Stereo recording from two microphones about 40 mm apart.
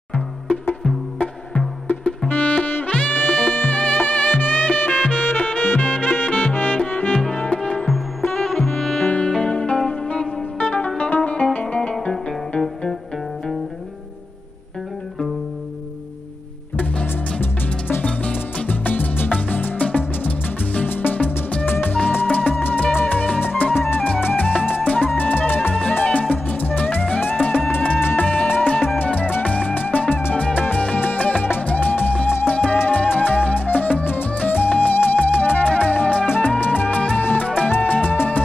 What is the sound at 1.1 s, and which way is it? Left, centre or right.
Music, left.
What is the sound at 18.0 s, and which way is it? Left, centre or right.
Music, left.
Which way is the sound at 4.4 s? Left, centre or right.
Left.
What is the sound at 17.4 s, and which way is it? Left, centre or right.
Music, left.